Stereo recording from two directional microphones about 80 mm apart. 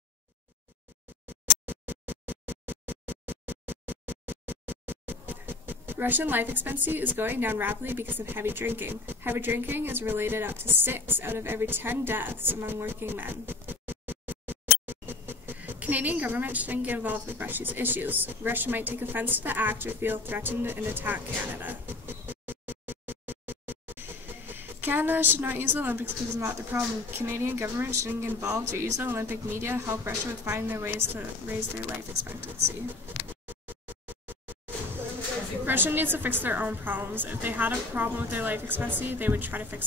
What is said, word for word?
Russian life expectancy is going down rapidly because of heavy drinking. Heavy drinking is related up to six out of every ten deaths among working men. Canadian government shouldn't get involved with Russia's issues. Russia might take offense to the act or feel threatened and attack Canada. Canada should not use the Olympics because it's not the problem. Canadian government shouldn't get involved or use the Olympic media to help Russia with finding their ways to raise their life expectancy. Russia needs to fix their own problems. If they had a problem with their life expectancy, they would try to fix it.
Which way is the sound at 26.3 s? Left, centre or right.
Right.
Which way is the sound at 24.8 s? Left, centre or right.
Right.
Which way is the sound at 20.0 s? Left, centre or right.
Right.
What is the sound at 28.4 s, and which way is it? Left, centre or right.
Speech, right.